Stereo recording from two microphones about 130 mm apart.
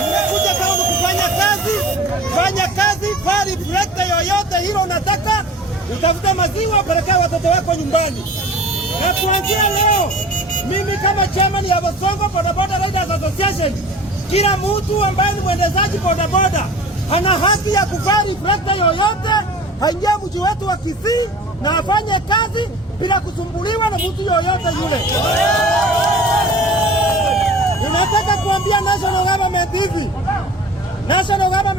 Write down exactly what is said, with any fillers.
Umekuja kama kufanya kazi, fanya kazi, fari trekta yoyote hilo unataka, utafuta maziwa pelekea watoto wako nyumbani. Na kuanzia leo, mimi kama chairman ya Bosongo Bodaboda Riders Association, kila mtu ambaye ni mwendezaji bodaboda ana haki ya kufari trekta yoyote, haingia mji wetu wa Kisii na afanye kazi bila kusumbuliwa na mtu yoyote yule. Unataka kuambia national government hivi, national government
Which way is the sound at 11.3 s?
45° left (ahead or behind).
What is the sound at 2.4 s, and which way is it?
Speech, 20° left (ahead or behind).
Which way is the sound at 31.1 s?
40° left (ahead or behind).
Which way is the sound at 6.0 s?
50° left (ahead or behind).